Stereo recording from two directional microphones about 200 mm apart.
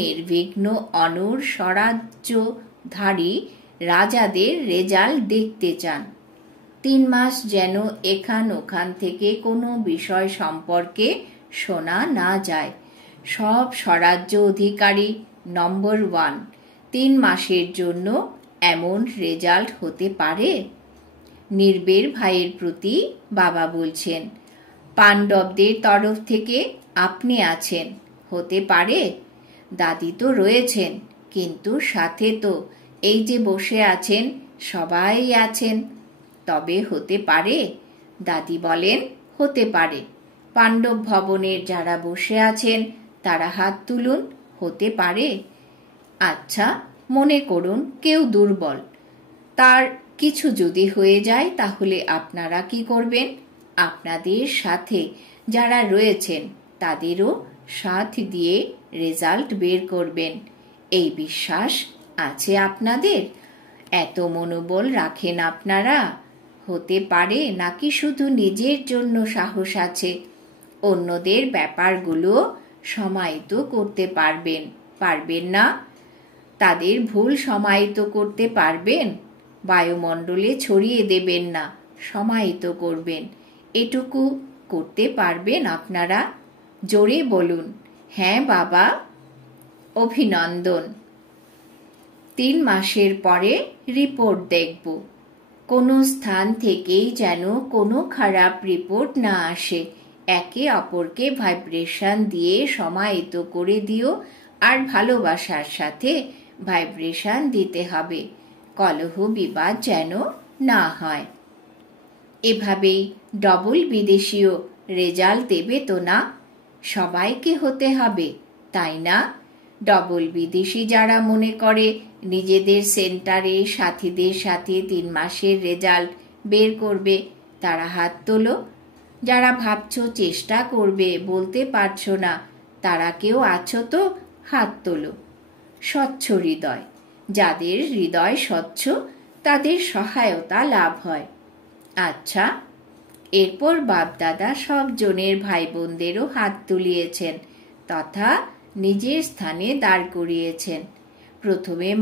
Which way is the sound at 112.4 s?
45° right (ahead or behind).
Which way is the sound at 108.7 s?
45° right (ahead or behind).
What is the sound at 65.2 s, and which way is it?
Speech, 45° right (ahead or behind).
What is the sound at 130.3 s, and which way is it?
A woman's voice, 45° right (ahead or behind).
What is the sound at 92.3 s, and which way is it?
A woman's voice, 45° right (ahead or behind).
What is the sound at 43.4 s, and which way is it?
A woman's voice, 45° right (ahead or behind).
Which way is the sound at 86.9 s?
45° right (ahead or behind).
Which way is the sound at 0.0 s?
45° right (ahead or behind).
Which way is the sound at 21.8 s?
45° right (ahead or behind).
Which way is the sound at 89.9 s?
45° right (ahead or behind).